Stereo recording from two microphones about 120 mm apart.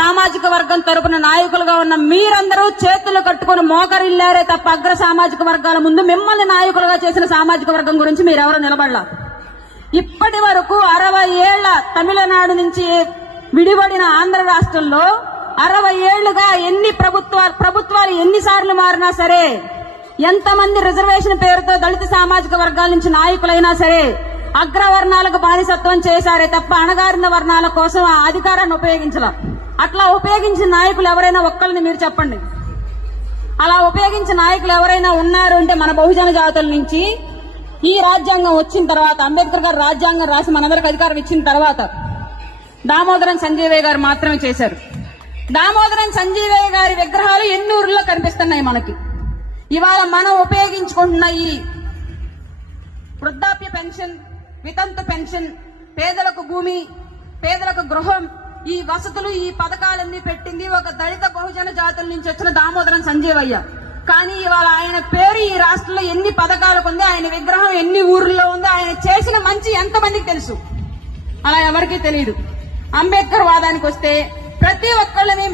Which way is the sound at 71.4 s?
30° left (ahead or behind).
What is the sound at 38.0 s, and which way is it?
A woman's voice, 45° left (ahead or behind).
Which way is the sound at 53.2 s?
35° left (ahead or behind).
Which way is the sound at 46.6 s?
35° left (ahead or behind).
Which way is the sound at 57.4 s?
30° left (ahead or behind).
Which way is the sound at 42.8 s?
50° left (ahead or behind).